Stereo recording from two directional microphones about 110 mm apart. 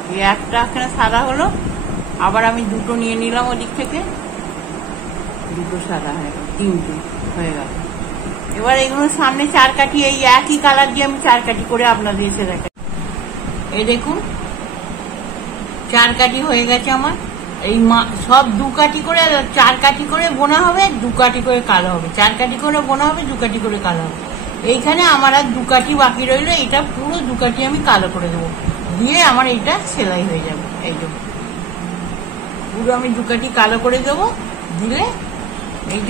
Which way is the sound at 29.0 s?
25° left (ahead or behind).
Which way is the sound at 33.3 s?
30° left (ahead or behind).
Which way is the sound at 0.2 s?
5° left (ahead or behind).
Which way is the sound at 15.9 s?
30° left (ahead or behind).